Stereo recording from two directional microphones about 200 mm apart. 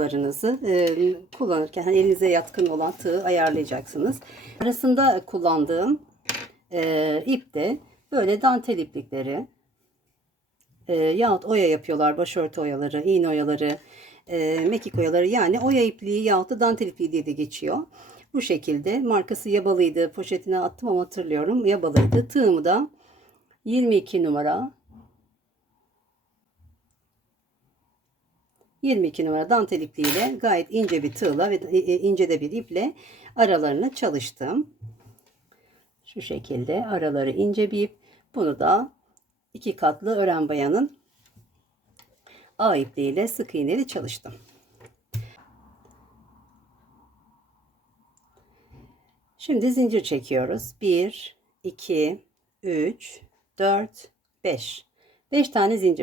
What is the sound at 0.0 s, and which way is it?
Speech, 35° right (ahead or behind).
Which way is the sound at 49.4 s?
30° right (ahead or behind).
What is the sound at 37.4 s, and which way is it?
Speech, 20° right (ahead or behind).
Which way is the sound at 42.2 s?
30° right (ahead or behind).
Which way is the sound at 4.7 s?
25° right (ahead or behind).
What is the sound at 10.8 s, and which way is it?
Speech, 30° right (ahead or behind).